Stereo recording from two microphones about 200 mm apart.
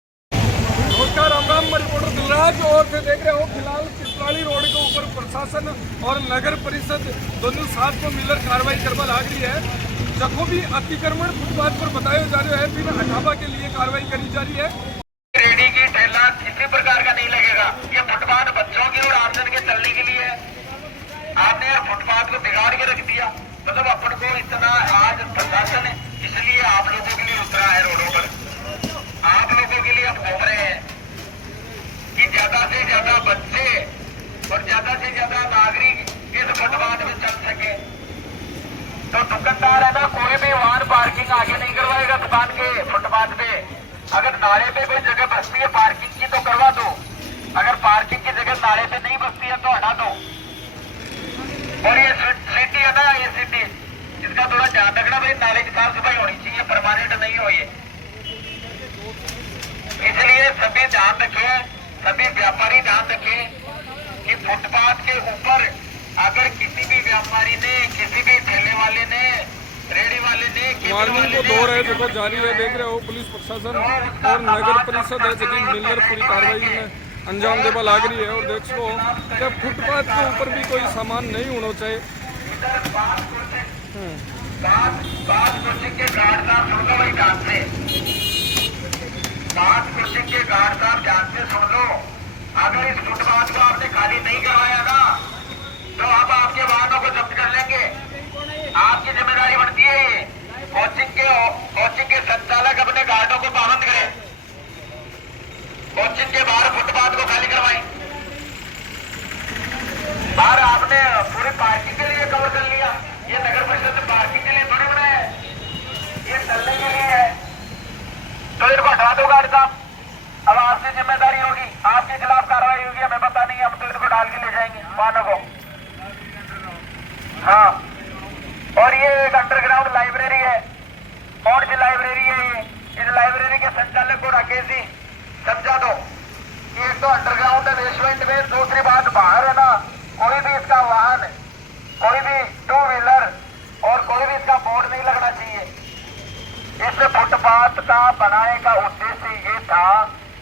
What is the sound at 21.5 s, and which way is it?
Vehicle, 60° right (ahead or behind).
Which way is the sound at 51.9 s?
55° right (ahead or behind).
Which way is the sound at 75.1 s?
10° right (ahead or behind).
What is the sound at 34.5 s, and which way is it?
Vehicle, 50° right (ahead or behind).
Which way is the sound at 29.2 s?
60° right (ahead or behind).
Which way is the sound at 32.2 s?
55° right (ahead or behind).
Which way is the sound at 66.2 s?
50° right (ahead or behind).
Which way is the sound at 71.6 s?
5° left (ahead or behind).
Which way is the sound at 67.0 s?
55° right (ahead or behind).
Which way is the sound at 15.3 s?
55° right (ahead or behind).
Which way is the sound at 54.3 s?
55° right (ahead or behind).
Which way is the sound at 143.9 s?
30° right (ahead or behind).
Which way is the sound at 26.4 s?
55° right (ahead or behind).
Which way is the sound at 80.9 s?
5° left (ahead or behind).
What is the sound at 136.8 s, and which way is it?
Vehicle, 20° right (ahead or behind).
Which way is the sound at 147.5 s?
10° right (ahead or behind).